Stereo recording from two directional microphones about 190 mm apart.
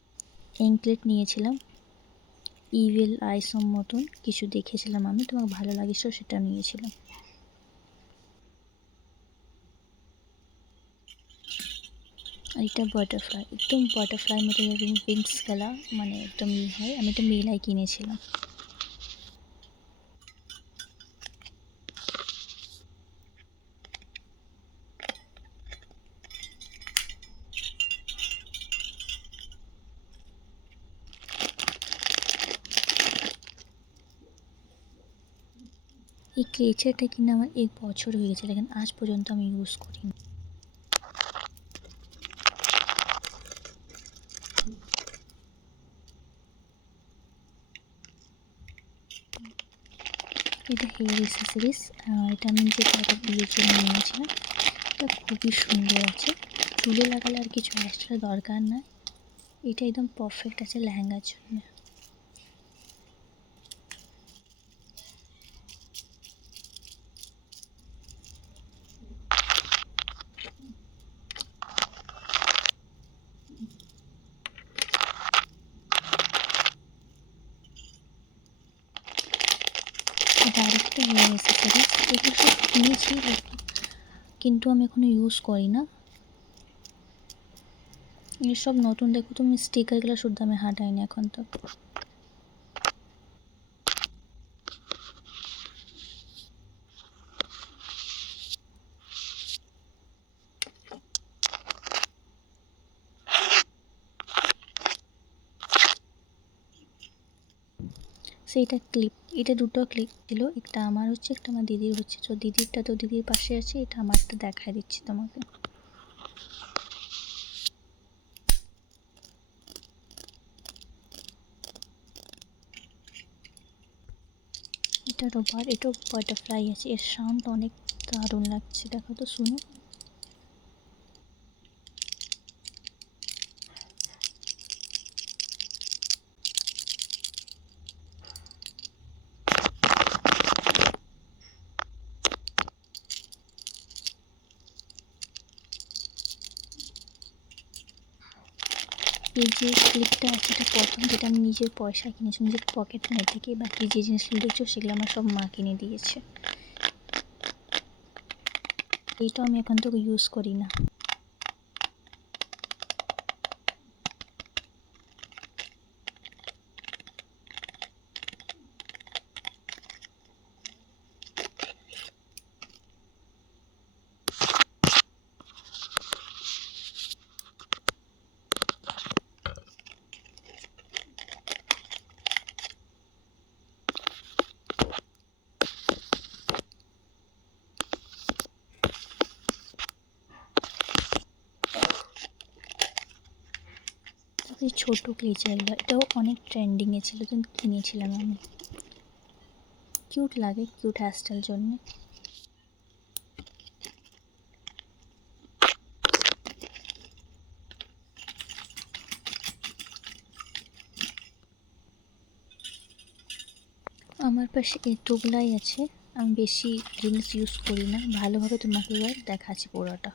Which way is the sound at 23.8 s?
35° right (ahead or behind).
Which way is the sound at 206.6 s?
40° right (ahead or behind).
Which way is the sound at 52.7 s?
35° right (ahead or behind).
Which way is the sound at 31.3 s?
30° right (ahead or behind).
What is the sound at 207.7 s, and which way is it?
Typing, 30° right (ahead or behind).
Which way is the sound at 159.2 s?
40° left (ahead or behind).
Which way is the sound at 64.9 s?
45° right (ahead or behind).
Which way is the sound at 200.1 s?
45° left (ahead or behind).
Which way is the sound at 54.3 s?
35° right (ahead or behind).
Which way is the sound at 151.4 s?
40° left (ahead or behind).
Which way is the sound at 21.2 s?
50° right (ahead or behind).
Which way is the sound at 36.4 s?
50° left (ahead or behind).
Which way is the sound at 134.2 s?
45° right (ahead or behind).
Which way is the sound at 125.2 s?
45° left (ahead or behind).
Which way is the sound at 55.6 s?
40° right (ahead or behind).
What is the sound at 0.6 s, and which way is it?
Speech, 45° left (ahead or behind).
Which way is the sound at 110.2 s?
45° left (ahead or behind).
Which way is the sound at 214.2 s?
45° left (ahead or behind).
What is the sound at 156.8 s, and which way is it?
Mechanisms, 30° right (ahead or behind).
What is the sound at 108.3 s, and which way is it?
A woman's voice, 45° left (ahead or behind).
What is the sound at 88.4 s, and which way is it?
Speech, 45° left (ahead or behind).